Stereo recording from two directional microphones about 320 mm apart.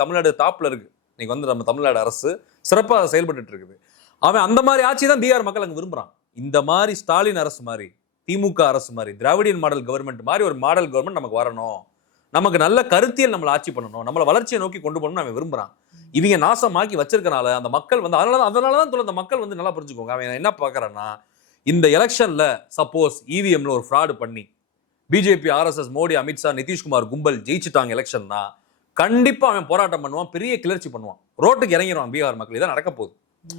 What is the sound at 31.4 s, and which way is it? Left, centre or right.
Speech, centre.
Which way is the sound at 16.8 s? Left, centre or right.
Centre.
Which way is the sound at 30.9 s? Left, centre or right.
Centre.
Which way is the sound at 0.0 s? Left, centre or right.
Centre.